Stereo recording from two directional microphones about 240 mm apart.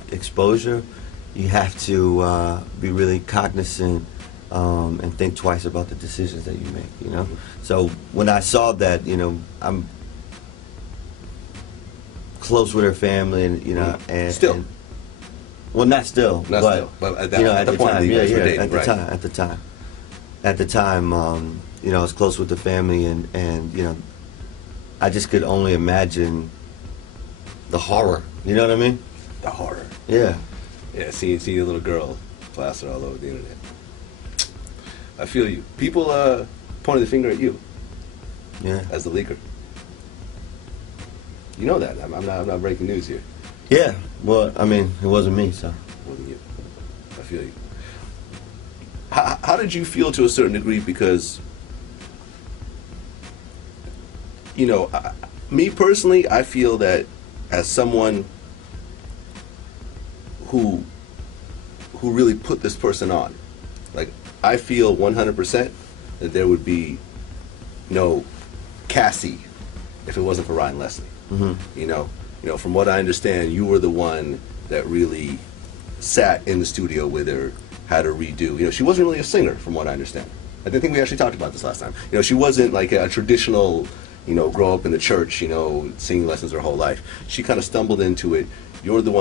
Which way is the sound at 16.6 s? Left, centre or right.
Left.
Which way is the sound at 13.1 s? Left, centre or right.
Left.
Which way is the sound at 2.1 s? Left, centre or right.
Left.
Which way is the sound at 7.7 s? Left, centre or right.
Left.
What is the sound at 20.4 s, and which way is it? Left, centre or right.
A man's voice, left.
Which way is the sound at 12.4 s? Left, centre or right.
Left.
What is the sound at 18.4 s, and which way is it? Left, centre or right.
A man's voice, left.